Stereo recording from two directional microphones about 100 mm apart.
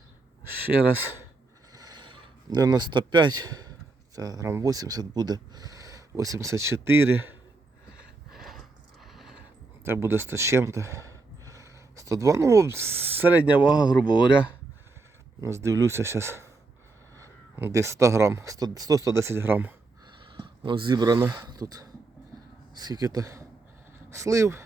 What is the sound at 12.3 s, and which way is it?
Speech, 30° right (ahead or behind).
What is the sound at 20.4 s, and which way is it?
Speech, 55° right (ahead or behind).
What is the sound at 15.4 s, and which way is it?
Speech, 30° right (ahead or behind).